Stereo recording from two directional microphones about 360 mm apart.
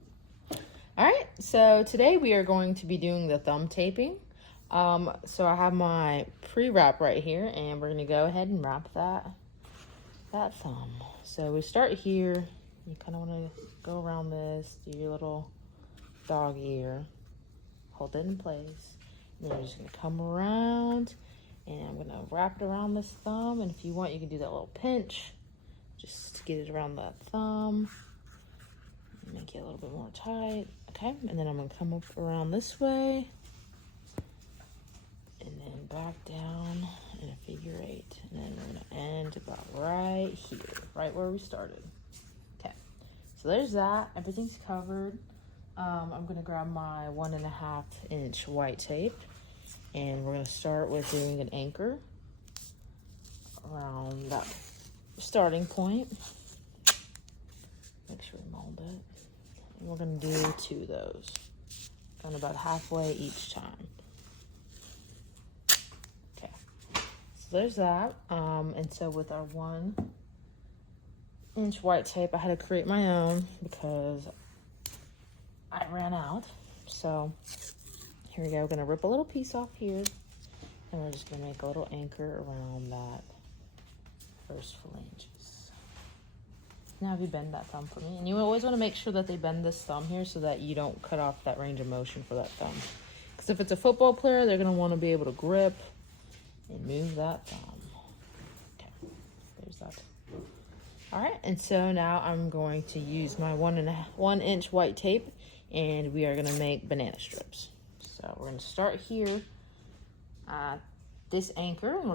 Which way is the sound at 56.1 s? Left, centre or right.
Centre.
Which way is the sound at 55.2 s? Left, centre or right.
Centre.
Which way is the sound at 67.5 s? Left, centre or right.
Centre.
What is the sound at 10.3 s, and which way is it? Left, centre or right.
Speech, centre.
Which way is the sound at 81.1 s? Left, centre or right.
Centre.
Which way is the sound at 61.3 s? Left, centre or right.
Centre.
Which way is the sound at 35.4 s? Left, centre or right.
Centre.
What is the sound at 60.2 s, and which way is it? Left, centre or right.
Speech, centre.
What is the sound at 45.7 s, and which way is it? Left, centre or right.
Speech, centre.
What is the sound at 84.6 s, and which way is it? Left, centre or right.
Speech, centre.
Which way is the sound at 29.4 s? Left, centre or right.
Centre.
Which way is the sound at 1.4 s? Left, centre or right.
Centre.